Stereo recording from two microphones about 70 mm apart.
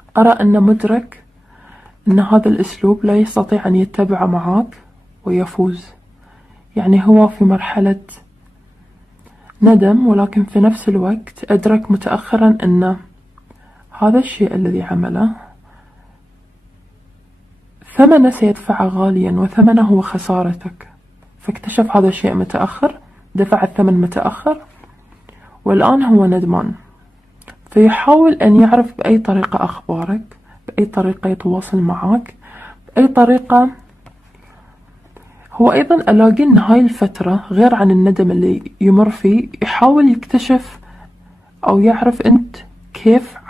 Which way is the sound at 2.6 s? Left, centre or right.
Centre.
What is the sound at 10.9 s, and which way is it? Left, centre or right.
A woman's voice, centre.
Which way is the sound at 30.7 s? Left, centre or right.
Right.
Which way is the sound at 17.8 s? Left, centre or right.
Right.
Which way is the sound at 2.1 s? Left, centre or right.
Right.